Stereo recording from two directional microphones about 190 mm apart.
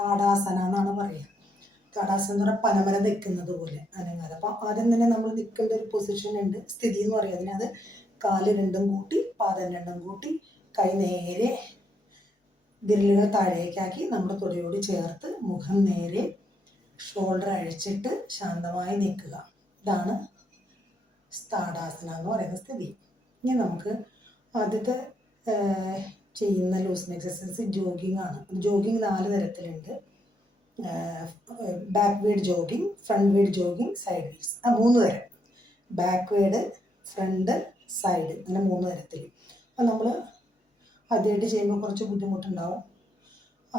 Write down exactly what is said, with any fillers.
താടാസന എന്നാണ് പറയുക. താടാസന എന്ന് പറഞ്ഞാൽ പനമര നിൽക്കുന്നത് പോലെ അനങ്ങാതെ. അപ്പോൾ ആദ്യം തന്നെ നമ്മൾ നിൽക്കേണ്ട ഒരു പൊസിഷൻ ഉണ്ട്, സ്ഥിതി എന്ന് പറയുന്നത്. അതിനത് കാല് രണ്ടും കൂട്ടി പാദം രണ്ടും കൂട്ടി കൈ നേരെ വിരലുകൾ താഴേക്കാക്കി നമ്മുടെ തൊടയോട് ചേർത്ത് മുഖം നേരെ ഷോൾഡർ അഴിച്ചിട്ട് ശാന്തമായി നിൽക്കുക. ഇതാണ് താടാസന എന്ന് പറയുന്ന സ്ഥിതി. ഇനി നമുക്ക് ആദ്യത്തെ ചെയ്യുന്ന ലൂസിങ് എക്സസൈസ് ജോഗിങ് ആണ്. ജോഗിങ് നാല് തരത്തിലുണ്ട്. Back word jogging, front word jogging, side words. ആ മൂന്ന് തരം, ബാക്ക് വേഡ്, ഫ്രണ്ട്, സൈഡ്, അങ്ങനെ മൂന്ന് തരത്തിൽ. അപ്പം നമ്മൾ ആദ്യമായിട്ട് ചെയ്യുമ്പോൾ കുറച്ച് ബുദ്ധിമുട്ടുണ്ടാവും.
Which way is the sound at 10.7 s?
20° right (ahead or behind).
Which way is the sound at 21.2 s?
25° right (ahead or behind).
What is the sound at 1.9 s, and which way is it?
A woman's voice, 20° right (ahead or behind).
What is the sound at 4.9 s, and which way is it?
A woman's voice, 20° right (ahead or behind).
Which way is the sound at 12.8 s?
20° right (ahead or behind).